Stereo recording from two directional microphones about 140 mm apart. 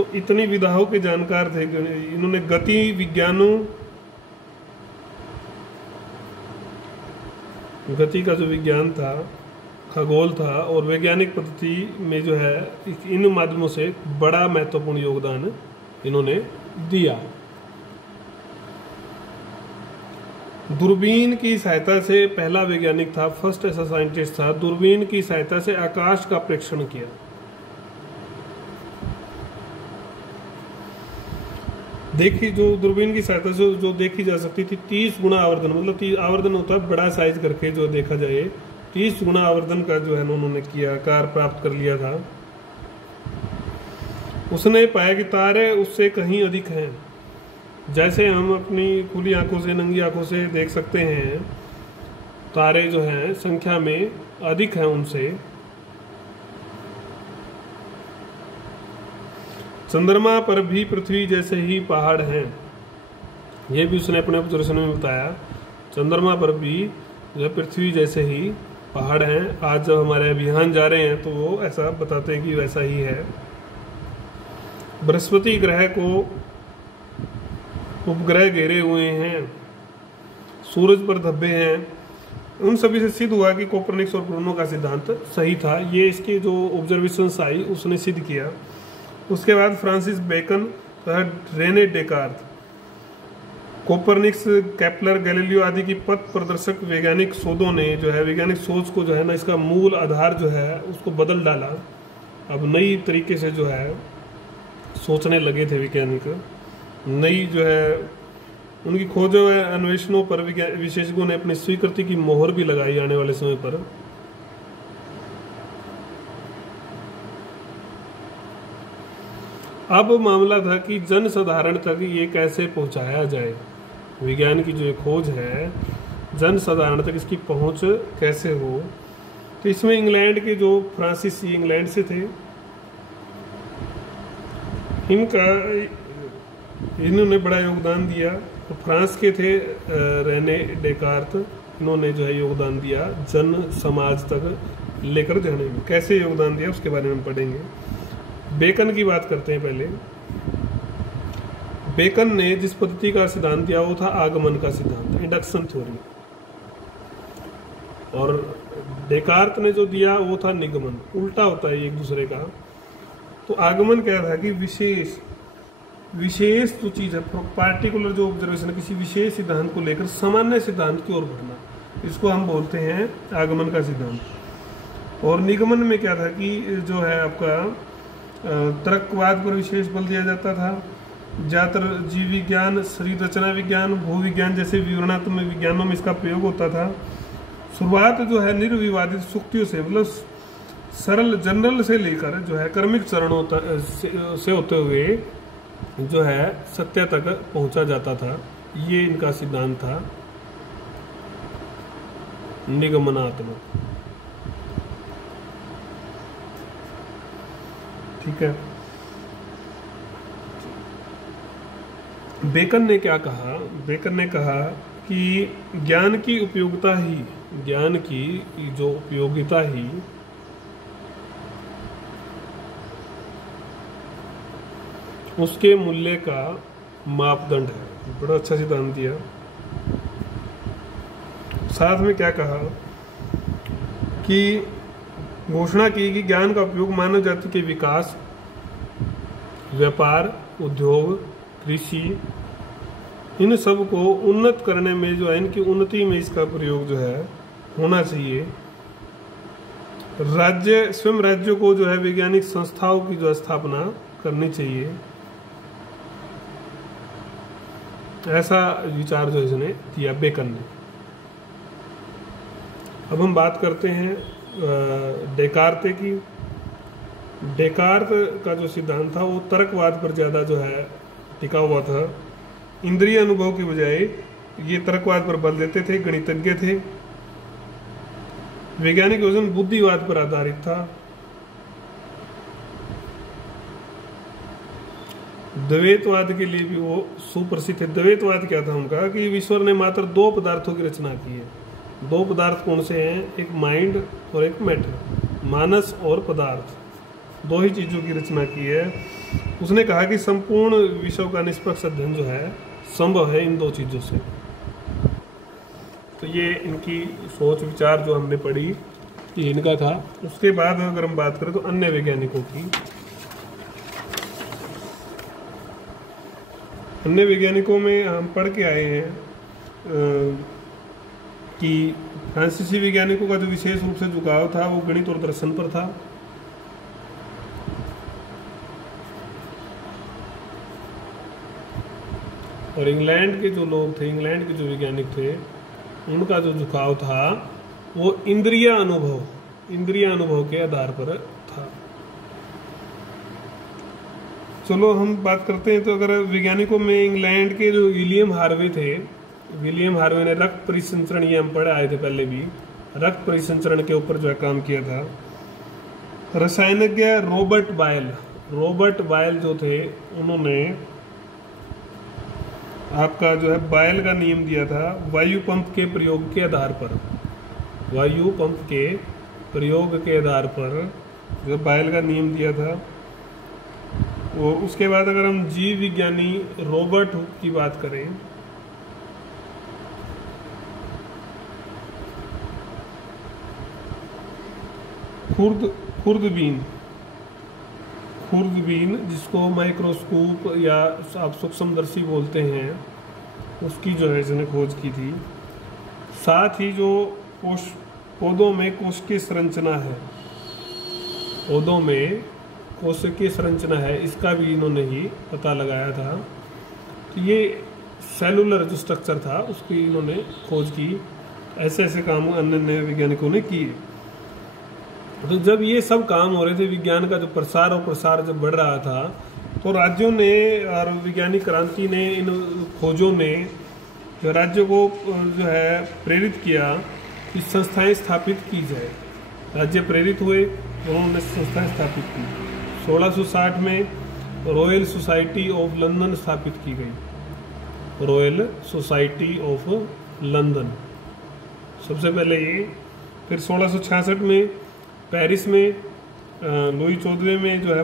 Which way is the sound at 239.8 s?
35° right (ahead or behind).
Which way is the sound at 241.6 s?
35° right (ahead or behind).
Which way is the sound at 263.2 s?
45° right (ahead or behind).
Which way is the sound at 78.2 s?
35° right (ahead or behind).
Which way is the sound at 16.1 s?
40° right (ahead or behind).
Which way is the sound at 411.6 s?
50° right (ahead or behind).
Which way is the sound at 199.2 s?
40° right (ahead or behind).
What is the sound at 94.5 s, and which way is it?
A man's voice, 25° right (ahead or behind).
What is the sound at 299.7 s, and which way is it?
Speech, 30° right (ahead or behind).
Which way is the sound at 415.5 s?
50° right (ahead or behind).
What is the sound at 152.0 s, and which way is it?
A man's voice, 35° right (ahead or behind).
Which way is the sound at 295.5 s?
45° right (ahead or behind).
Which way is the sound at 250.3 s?
30° right (ahead or behind).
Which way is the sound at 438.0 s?
55° right (ahead or behind).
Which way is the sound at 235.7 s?
25° right (ahead or behind).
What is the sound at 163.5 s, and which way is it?
A man's voice, 40° right (ahead or behind).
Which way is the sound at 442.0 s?
50° right (ahead or behind).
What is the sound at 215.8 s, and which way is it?
Speech, 30° right (ahead or behind).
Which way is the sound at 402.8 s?
50° right (ahead or behind).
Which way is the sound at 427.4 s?
55° right (ahead or behind).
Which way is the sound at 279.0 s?
30° right (ahead or behind).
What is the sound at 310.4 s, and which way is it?
A man's voice, 20° right (ahead or behind).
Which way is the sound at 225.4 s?
40° right (ahead or behind).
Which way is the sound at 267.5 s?
50° right (ahead or behind).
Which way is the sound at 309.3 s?
45° right (ahead or behind).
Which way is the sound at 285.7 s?
35° right (ahead or behind).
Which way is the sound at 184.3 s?
15° right (ahead or behind).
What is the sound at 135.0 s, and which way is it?
A man's voice, 45° right (ahead or behind).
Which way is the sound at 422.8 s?
55° right (ahead or behind).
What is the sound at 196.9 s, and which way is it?
Speech, 40° right (ahead or behind).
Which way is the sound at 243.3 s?
35° right (ahead or behind).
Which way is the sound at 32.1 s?
40° right (ahead or behind).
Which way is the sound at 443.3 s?
40° right (ahead or behind).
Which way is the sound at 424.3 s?
45° right (ahead or behind).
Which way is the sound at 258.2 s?
30° right (ahead or behind).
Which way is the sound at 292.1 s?
45° right (ahead or behind).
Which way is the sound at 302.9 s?
40° right (ahead or behind).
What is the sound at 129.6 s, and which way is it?
Speech, 35° right (ahead or behind).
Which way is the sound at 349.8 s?
50° right (ahead or behind).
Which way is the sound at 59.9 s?
35° right (ahead or behind).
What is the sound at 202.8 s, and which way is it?
Speech, 40° right (ahead or behind).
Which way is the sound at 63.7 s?
40° right (ahead or behind).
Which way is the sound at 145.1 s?
35° right (ahead or behind).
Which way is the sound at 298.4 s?
15° right (ahead or behind).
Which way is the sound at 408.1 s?
50° right (ahead or behind).